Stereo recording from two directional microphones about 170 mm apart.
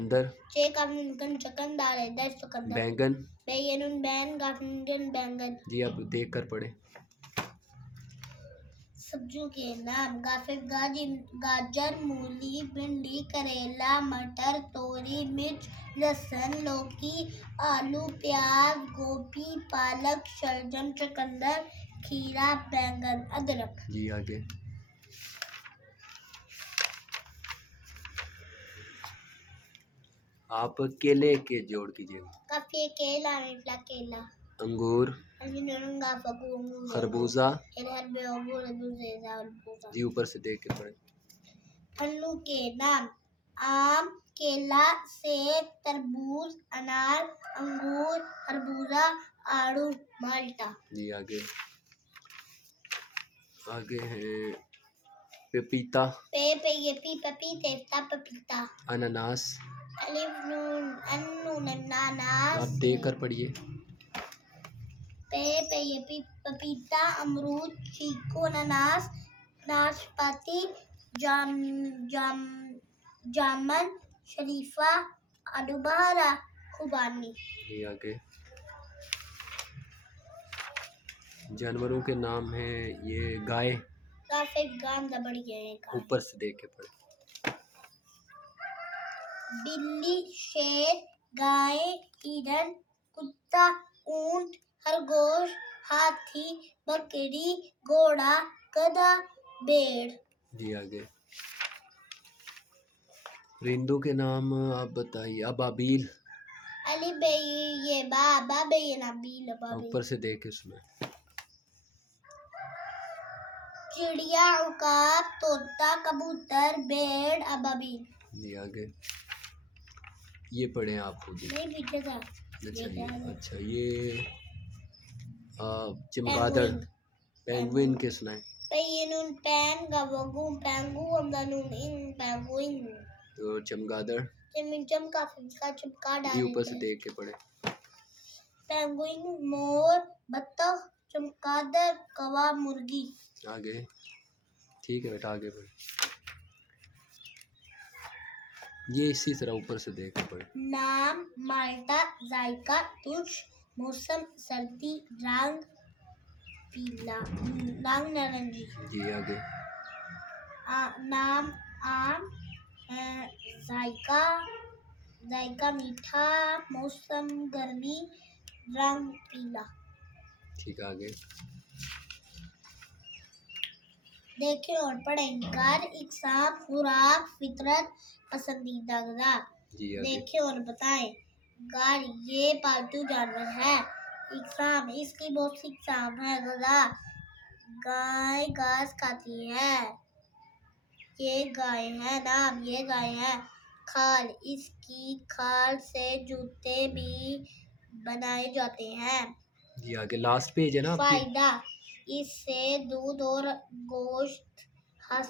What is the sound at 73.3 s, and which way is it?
Child singing, 20° left (ahead or behind).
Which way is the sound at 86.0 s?
15° left (ahead or behind).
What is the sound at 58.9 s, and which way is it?
Speech, 15° left (ahead or behind).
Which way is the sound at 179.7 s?
10° left (ahead or behind).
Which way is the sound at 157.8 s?
25° left (ahead or behind).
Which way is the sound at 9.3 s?
30° left (ahead or behind).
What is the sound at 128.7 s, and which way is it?
Child singing, 30° left (ahead or behind).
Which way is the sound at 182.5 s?
30° left (ahead or behind).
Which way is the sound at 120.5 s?
20° left (ahead or behind).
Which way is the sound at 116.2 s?
20° left (ahead or behind).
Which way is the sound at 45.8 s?
25° left (ahead or behind).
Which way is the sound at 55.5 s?
15° left (ahead or behind).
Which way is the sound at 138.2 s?
30° left (ahead or behind).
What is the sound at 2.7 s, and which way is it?
Speech, 15° left (ahead or behind).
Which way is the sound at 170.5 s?
15° left (ahead or behind).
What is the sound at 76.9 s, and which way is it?
Child singing, 25° left (ahead or behind).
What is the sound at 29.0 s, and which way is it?
Music, 25° right (ahead or behind).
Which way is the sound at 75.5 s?
20° left (ahead or behind).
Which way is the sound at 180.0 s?
35° left (ahead or behind).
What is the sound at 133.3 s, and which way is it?
A child's voice, 20° left (ahead or behind).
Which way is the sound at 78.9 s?
5° right (ahead or behind).